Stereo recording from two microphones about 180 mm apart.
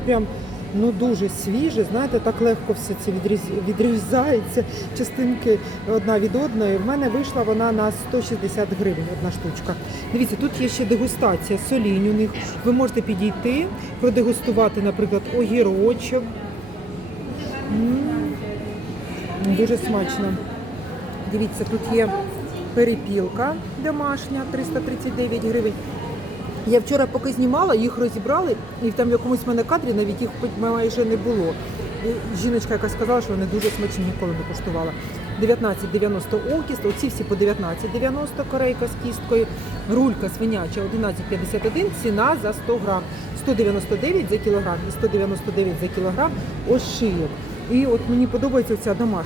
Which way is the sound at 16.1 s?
40° right (ahead or behind).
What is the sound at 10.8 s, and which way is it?
Speech, 40° right (ahead or behind).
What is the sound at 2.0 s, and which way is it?
A woman's voice, 25° right (ahead or behind).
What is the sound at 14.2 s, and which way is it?
Speech, 40° right (ahead or behind).